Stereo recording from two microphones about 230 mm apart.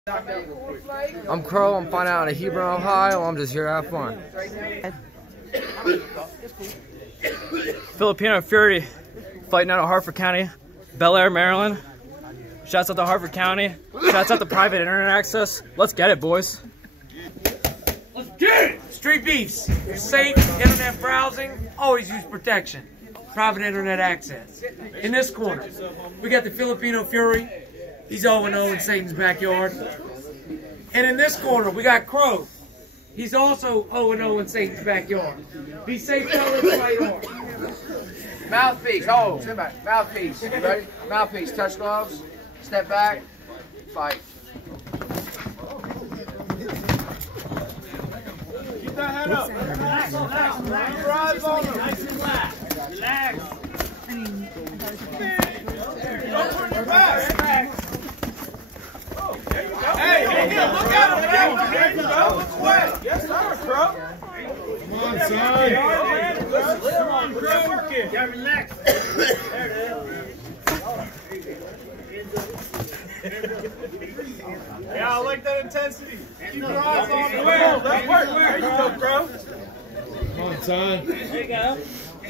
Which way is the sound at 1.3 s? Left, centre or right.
Centre.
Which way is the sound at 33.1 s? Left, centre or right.
Right.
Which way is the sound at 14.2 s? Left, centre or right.
Centre.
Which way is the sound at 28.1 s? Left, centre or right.
Left.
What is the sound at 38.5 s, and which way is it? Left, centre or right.
A man's voice, centre.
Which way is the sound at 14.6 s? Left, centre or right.
Centre.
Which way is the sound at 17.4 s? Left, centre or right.
Right.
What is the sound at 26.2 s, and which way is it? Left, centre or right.
A man's voice, left.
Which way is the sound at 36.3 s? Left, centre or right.
Centre.